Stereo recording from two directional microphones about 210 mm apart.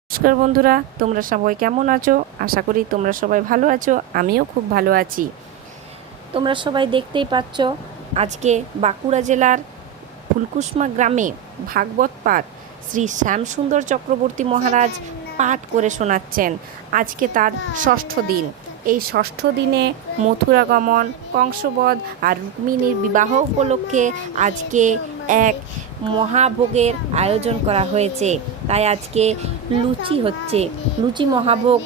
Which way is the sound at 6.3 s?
25° right (ahead or behind).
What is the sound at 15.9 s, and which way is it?
Speech, 40° right (ahead or behind).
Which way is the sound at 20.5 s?
45° right (ahead or behind).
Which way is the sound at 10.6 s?
35° right (ahead or behind).